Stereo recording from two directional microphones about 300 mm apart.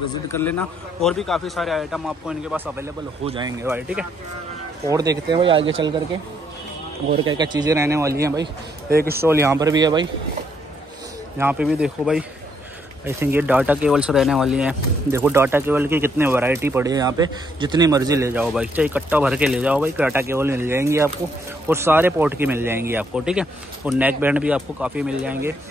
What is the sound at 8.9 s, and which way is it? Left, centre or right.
Speech, right.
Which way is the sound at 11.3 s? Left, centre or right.
Centre.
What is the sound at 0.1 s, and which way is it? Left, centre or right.
A man's voice, centre.